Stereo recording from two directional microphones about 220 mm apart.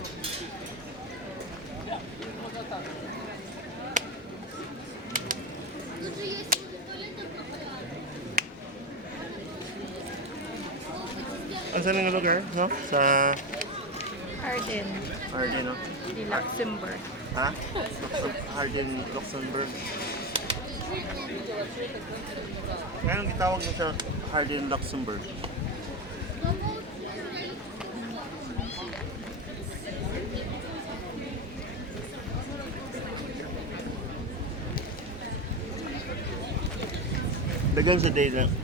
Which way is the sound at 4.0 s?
35° right (ahead or behind).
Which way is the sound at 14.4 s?
5° left (ahead or behind).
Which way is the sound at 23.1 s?
10° right (ahead or behind).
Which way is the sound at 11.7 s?
40° right (ahead or behind).